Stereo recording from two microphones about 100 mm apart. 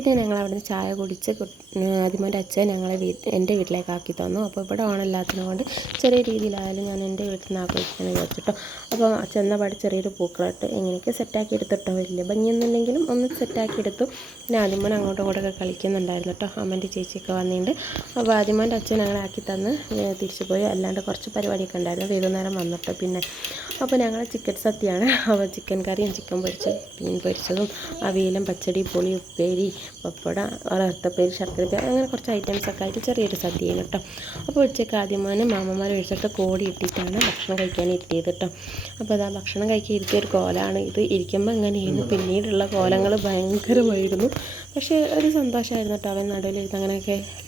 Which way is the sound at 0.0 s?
40° right (ahead or behind).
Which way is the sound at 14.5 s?
25° right (ahead or behind).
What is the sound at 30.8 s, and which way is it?
Speech, 25° right (ahead or behind).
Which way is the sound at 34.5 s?
20° right (ahead or behind).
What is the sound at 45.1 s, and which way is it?
Speech, 35° right (ahead or behind).